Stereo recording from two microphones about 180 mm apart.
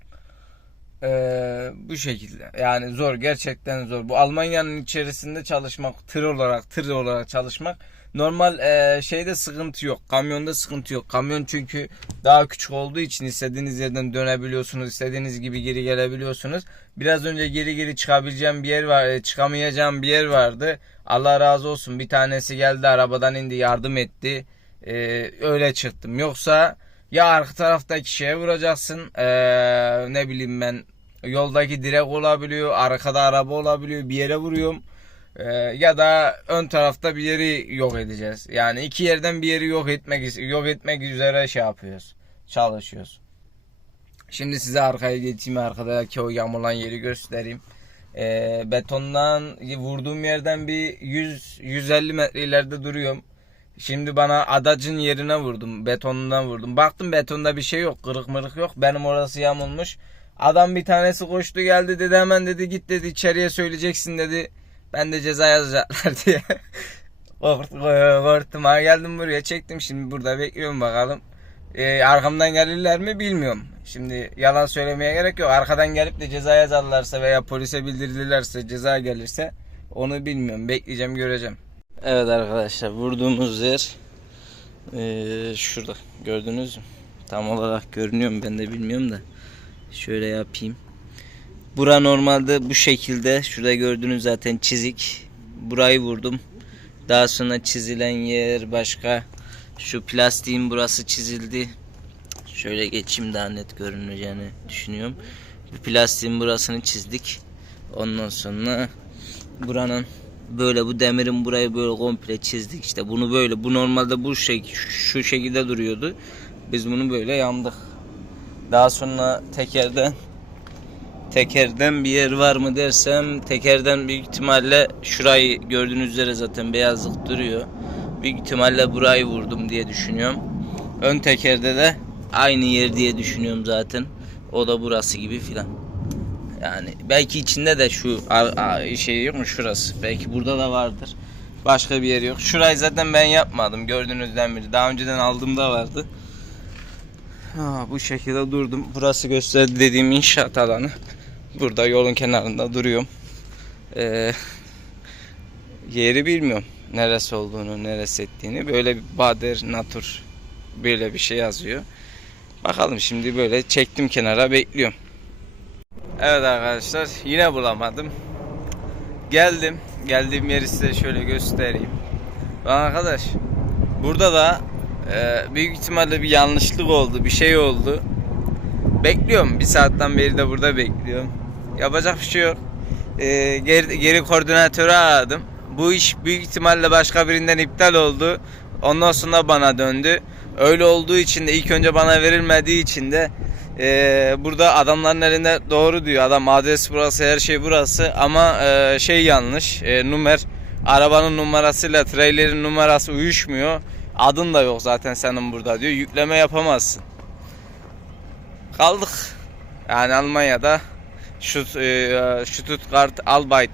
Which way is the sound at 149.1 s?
45° left (ahead or behind).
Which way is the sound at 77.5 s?
Centre (ahead or behind).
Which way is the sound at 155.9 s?
20° left (ahead or behind).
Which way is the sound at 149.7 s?
10° left (ahead or behind).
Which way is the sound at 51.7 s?
5° left (ahead or behind).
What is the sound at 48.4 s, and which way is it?
Speech, 55° left (ahead or behind).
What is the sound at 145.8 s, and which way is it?
Speech, 35° left (ahead or behind).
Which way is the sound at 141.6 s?
15° left (ahead or behind).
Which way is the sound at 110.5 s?
10° left (ahead or behind).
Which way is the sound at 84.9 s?
Centre (ahead or behind).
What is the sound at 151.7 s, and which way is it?
Speech, 25° left (ahead or behind).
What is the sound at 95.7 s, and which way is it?
A man's voice, 10° left (ahead or behind).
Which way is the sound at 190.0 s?
5° left (ahead or behind).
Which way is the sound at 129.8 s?
20° left (ahead or behind).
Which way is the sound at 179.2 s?
Centre (ahead or behind).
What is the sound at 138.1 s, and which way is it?
Speech, 10° left (ahead or behind).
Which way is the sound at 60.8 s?
15° left (ahead or behind).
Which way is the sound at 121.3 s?
10° left (ahead or behind).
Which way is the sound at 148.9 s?
30° left (ahead or behind).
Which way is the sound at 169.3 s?
Centre (ahead or behind).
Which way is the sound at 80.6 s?
Centre (ahead or behind).